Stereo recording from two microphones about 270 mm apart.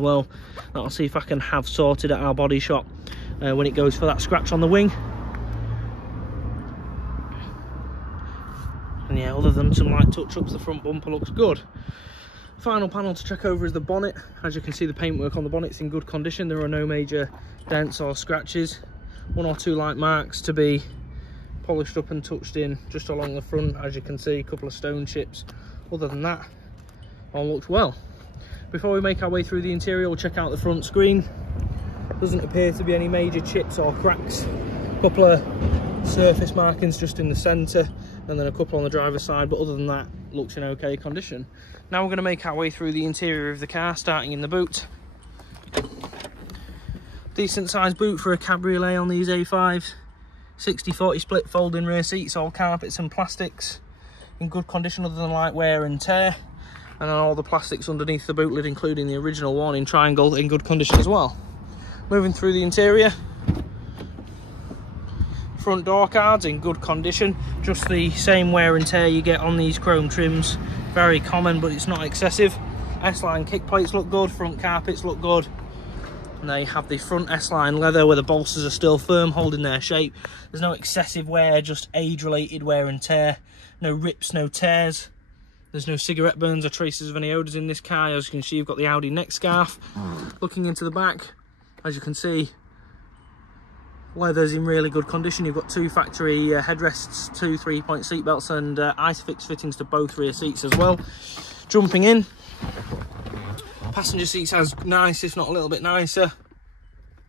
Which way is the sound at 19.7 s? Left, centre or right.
Left.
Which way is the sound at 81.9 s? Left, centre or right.
Left.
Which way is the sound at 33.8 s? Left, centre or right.
Left.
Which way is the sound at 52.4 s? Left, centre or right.
Centre.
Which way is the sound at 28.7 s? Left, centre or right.
Centre.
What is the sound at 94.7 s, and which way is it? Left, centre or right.
Speech, left.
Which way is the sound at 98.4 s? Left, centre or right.
Left.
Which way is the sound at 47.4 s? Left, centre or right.
Centre.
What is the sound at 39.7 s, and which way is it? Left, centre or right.
Speech, left.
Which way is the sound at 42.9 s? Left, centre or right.
Centre.